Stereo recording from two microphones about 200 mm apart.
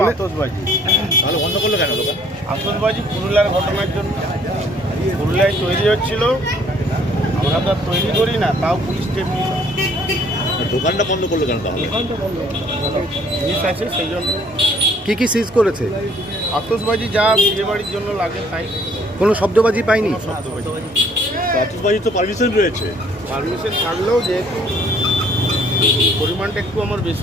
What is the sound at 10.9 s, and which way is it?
Speech, 35° left (ahead or behind).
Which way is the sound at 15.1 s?
5° right (ahead or behind).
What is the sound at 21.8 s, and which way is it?
Speech, 35° left (ahead or behind).